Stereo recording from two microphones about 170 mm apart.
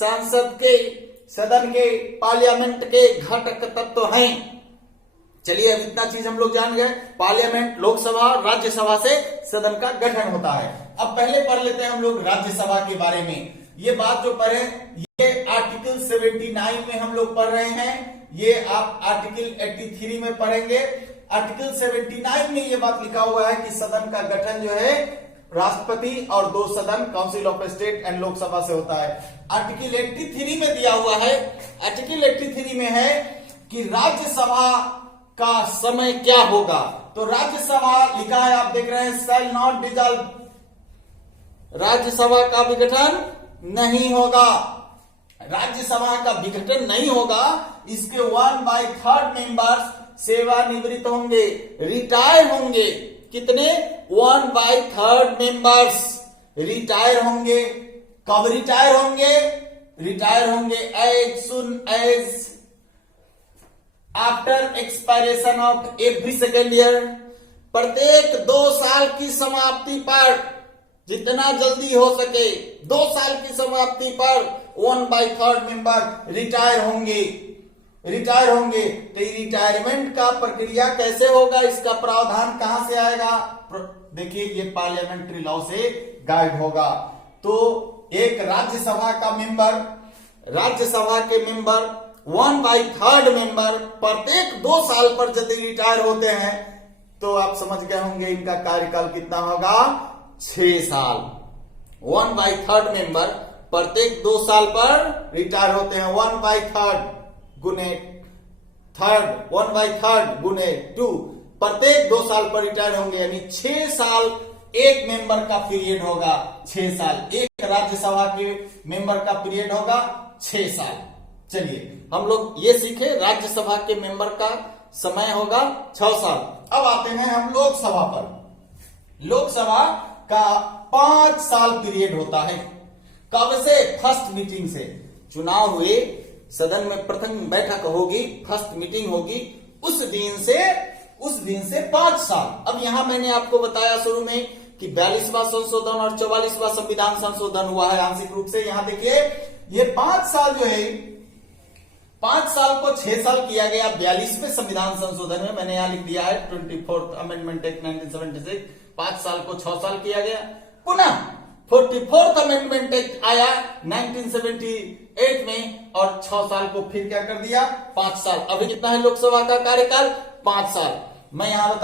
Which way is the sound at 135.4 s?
25° left (ahead or behind).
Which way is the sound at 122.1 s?
25° left (ahead or behind).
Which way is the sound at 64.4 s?
10° left (ahead or behind).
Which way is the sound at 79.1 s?
30° left (ahead or behind).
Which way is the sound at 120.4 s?
30° left (ahead or behind).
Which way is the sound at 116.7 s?
10° left (ahead or behind).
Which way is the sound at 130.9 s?
20° left (ahead or behind).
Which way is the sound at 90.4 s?
25° left (ahead or behind).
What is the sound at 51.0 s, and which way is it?
Speech, 15° left (ahead or behind).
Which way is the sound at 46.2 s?
30° left (ahead or behind).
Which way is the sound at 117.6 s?
25° left (ahead or behind).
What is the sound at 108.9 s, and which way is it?
A man's voice, 25° left (ahead or behind).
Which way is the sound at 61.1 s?
5° left (ahead or behind).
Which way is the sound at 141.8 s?
25° left (ahead or behind).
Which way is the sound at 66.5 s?
15° left (ahead or behind).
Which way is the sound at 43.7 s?
20° left (ahead or behind).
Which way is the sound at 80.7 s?
25° left (ahead or behind).